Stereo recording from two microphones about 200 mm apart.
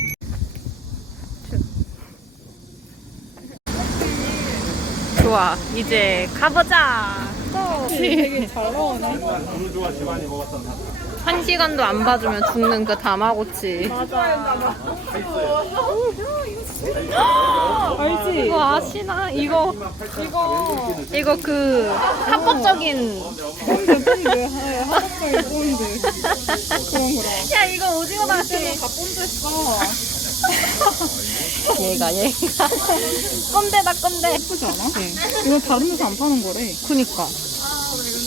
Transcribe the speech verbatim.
좋아, 이제 가보자. 고! 되게 잘 나오네. 한 시간도 안 봐주면 죽는 그 다마고치. 맞아. 알지? 이거 아시나? 이거 이거 이거 그 합법적인 꼰대 꼰대 합법적인 꼰대 그런 거라. 야 이거 오징어 낚시 다 꼰대했어. 얘가 얘가 꼰대다 꼰대. 예쁘지 않아? 네. 이거 다른 데서 안 파는 거래. 그니까.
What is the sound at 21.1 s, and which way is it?
Speech, centre (ahead or behind).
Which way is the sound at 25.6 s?
Centre (ahead or behind).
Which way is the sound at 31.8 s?
Centre (ahead or behind).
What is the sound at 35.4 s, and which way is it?
Speech, 30° left (ahead or behind).